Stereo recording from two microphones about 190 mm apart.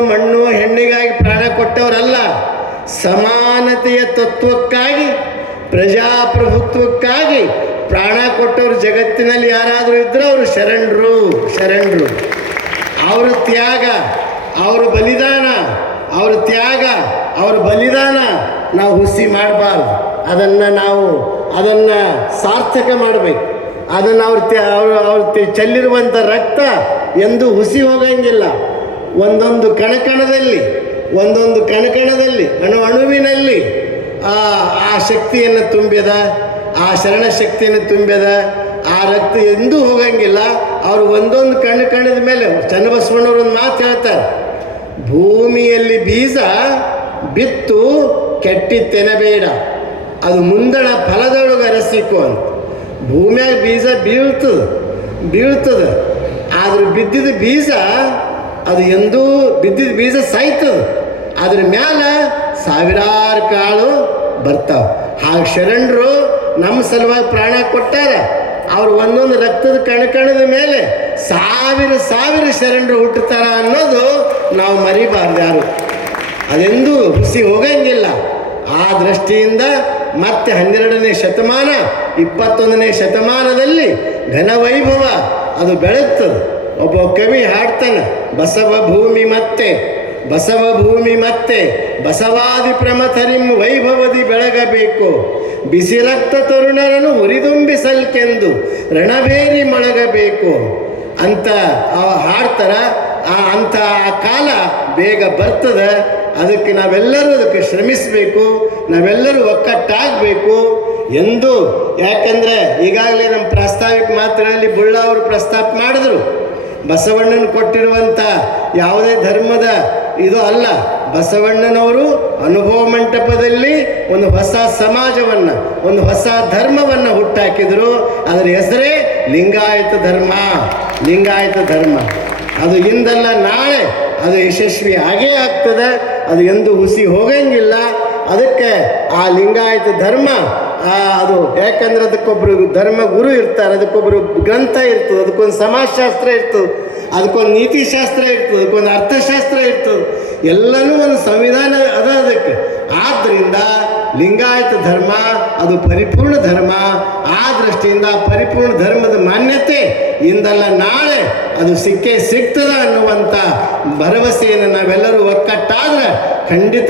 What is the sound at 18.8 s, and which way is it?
A man's voice, 65° left (ahead or behind).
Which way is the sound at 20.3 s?
45° left (ahead or behind).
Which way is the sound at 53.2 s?
55° right (ahead or behind).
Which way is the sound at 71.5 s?
55° right (ahead or behind).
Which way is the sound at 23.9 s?
20° left (ahead or behind).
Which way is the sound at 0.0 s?
55° right (ahead or behind).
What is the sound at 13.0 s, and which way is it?
A man's voice, 60° right (ahead or behind).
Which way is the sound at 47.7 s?
55° right (ahead or behind).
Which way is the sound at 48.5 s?
55° right (ahead or behind).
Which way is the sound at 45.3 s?
55° right (ahead or behind).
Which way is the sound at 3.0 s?
60° right (ahead or behind).